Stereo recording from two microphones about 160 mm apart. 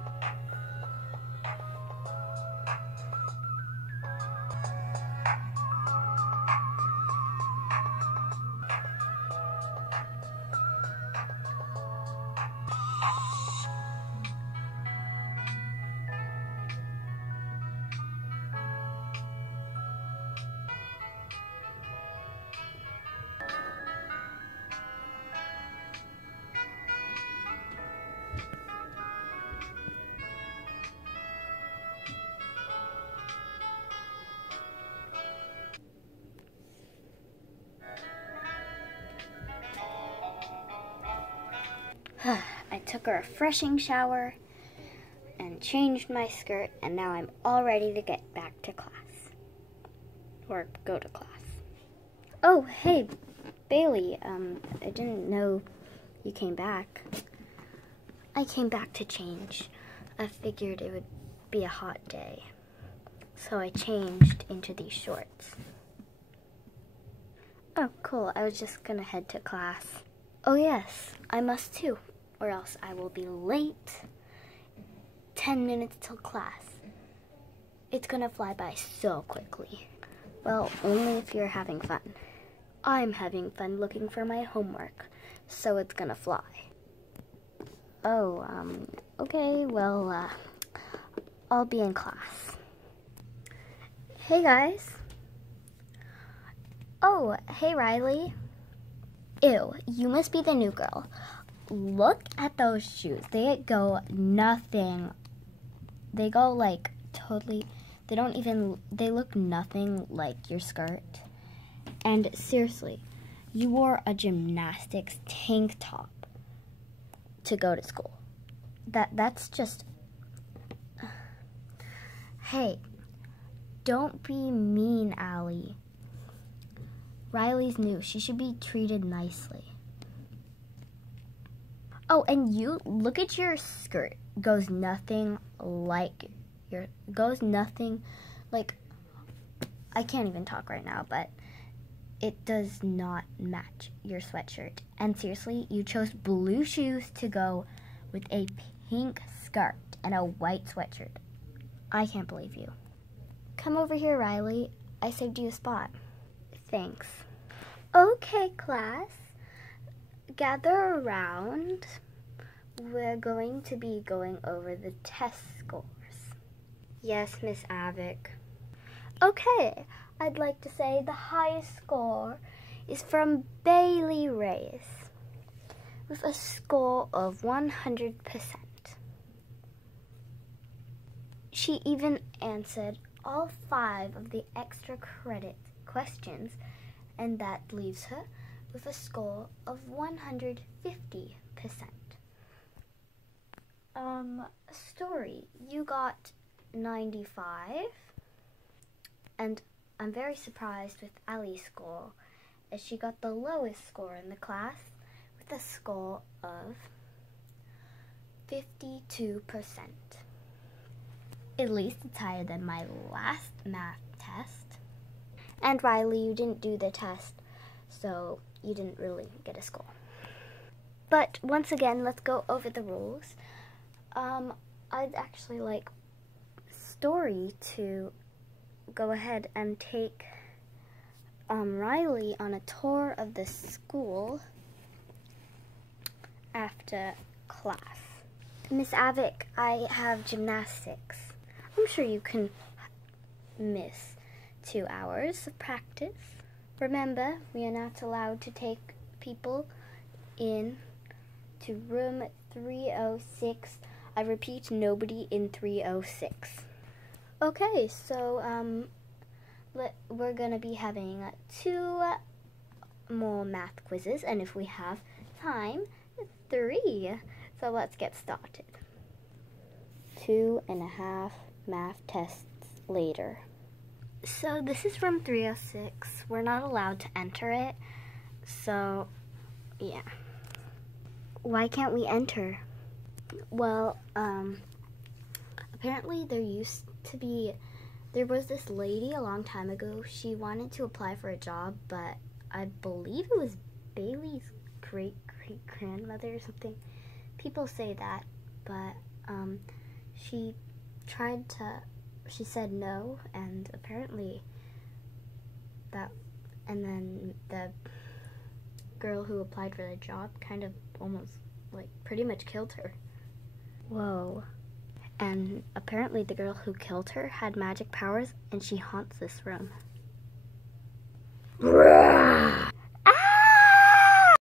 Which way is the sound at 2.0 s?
70° right (ahead or behind).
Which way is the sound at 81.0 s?
20° left (ahead or behind).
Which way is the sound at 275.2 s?
15° right (ahead or behind).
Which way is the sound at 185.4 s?
5° right (ahead or behind).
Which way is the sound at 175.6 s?
30° right (ahead or behind).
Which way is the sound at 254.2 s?
Centre (ahead or behind).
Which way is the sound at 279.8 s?
Centre (ahead or behind).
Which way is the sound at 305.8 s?
10° left (ahead or behind).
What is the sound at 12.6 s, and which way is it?
Music, 40° right (ahead or behind).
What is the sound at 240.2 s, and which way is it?
A woman's voice, 10° left (ahead or behind).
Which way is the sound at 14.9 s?
45° right (ahead or behind).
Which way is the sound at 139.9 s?
20° left (ahead or behind).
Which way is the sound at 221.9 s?
15° right (ahead or behind).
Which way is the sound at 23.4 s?
90° right.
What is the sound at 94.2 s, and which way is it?
Speech, 20° left (ahead or behind).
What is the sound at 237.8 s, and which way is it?
Speech, 10° left (ahead or behind).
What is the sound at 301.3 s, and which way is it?
A woman's voice, 20° left (ahead or behind).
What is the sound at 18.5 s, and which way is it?
Music, 50° right (ahead or behind).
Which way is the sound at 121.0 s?
15° left (ahead or behind).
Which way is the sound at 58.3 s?
15° left (ahead or behind).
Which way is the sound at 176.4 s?
15° right (ahead or behind).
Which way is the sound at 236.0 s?
10° right (ahead or behind).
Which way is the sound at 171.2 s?
5° left (ahead or behind).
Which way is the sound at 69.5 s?
10° left (ahead or behind).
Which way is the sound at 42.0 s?
10° left (ahead or behind).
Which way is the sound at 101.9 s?
10° left (ahead or behind).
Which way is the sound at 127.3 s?
25° left (ahead or behind).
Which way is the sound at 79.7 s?
10° left (ahead or behind).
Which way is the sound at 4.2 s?
55° right (ahead or behind).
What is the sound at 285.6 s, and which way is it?
A woman's voice, 10° left (ahead or behind).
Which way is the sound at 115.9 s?
40° left (ahead or behind).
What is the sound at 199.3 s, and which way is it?
A woman's voice, centre (ahead or behind).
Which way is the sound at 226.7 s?
15° right (ahead or behind).